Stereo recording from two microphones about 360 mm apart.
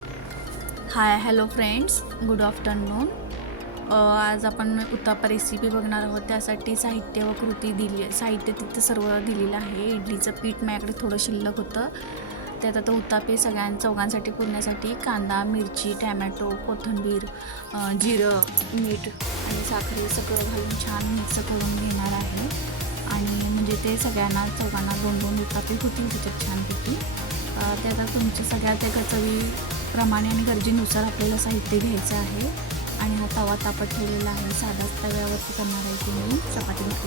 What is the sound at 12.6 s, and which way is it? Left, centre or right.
A woman's voice, left.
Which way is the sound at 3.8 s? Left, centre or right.
Left.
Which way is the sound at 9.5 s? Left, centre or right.
Left.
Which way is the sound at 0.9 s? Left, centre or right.
Left.